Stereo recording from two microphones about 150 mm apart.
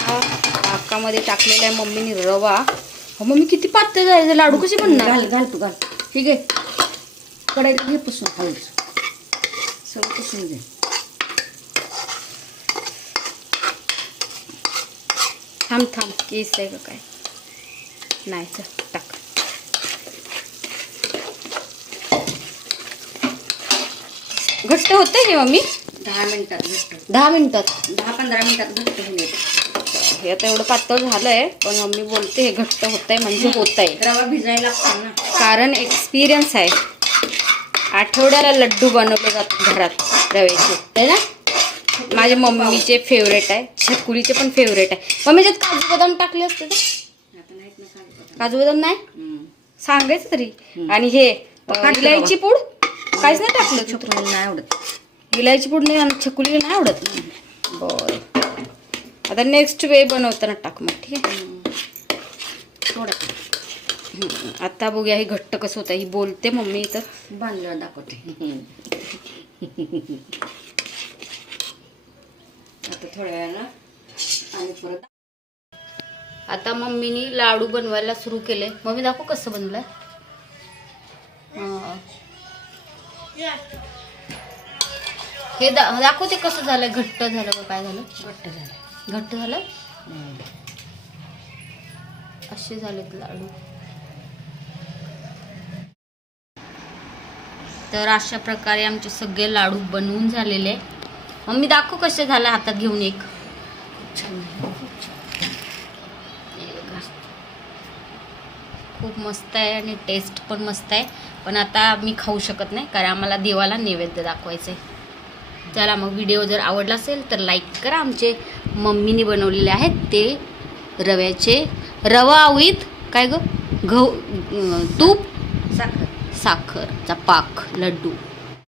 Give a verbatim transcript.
ताकामध्ये टाकलेला आहे मम्मीने रवा. हो मम्मी किती पातळ झाले लाडू कसे बनणार? घाल घाल तू घाल. ठीक आहे कढईत घे पुसून हळूच सगळं पुसून घे. थांब थांब केस आहे का काय? नाही चल टाक. घट्ट होतं हे मम्मी? दहा मिनिटात घट्ट. दहा मिनिटात दहा पंधरा मिनिटात घट्ट होऊन येते. हे आता एवढं पातळ झालंय पण मम्मी बोलते हे घट्ट होतंय म्हणजे होत आहे. रवा भिजायला लागतो ना. कारण एक्सपिरियन्स आहे. आठवड्याला लड्डू बनवले जातात घरात रव्याचे आहे ना. माझ्या मम्मीचे फेवरेट आहे. छकुलीचे पण फेवरेट आहे. मम्मी त्यात काजू बदाम टाकले असते तर? काजू बदाम नाही सांगायचं तरी. आणि हे इलायची पूड काहीच नाही टाकलं. छकुलीला नाही आवडत. इलायची पूड नाही आणि छकुलीला नाही आवडत. बरं आता नेक्स्ट वे बनवताना टाक मग. ठीक आहे थोडं. आता बघूया हे घट्ट कसं होतं. ही बोलते मम्मी तर बांधल्यावर दाखवते. आता थोड्या वेळाला आणि परत. आता मम्मीनी लाडू बनवायला सुरू केले. मम्मी दाखव कसं बनवलंय. हे दा दाखवते कसं झालं. घट्ट झालं का काय झालं? घट्ट झालं. घट्ट झालं असे झालेत लाडू. तर अशा प्रकारे आमचे सगळे लाडू बनवून झालेले. मम्मी दाखव कसे झाले. हातात घेऊन एक. छान खूप मस्त आहे आणि टेस्ट पण मस्त आहे. पण आता मी खाऊ शकत नाही कारण आम्हाला देवाला नैवेद्य दाखवायचं आहे. चला मग व्हिडिओ जर आवडला असेल तर लाईक करा. आमचे मम्मीने बनवलेले आहेत ते रव्याचे रवा विथ काय ग गहू तूप साखर साखरचा पाक लड्डू.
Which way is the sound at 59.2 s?
5° right (ahead or behind).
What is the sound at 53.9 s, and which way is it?
Dishes, 55° right (ahead or behind).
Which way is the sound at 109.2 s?
5° right (ahead or behind).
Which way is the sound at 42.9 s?
5° right (ahead or behind).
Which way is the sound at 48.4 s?
20° right (ahead or behind).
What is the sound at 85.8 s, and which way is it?
A woman's voice, 5° right (ahead or behind).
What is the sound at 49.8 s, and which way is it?
Speech, 5° right (ahead or behind).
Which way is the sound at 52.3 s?
5° left (ahead or behind).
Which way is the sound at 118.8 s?
10° right (ahead or behind).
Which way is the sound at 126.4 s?
5° right (ahead or behind).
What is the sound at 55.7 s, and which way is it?
Speech, 10° right (ahead or behind).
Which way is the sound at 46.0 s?
20° right (ahead or behind).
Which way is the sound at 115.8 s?
10° right (ahead or behind).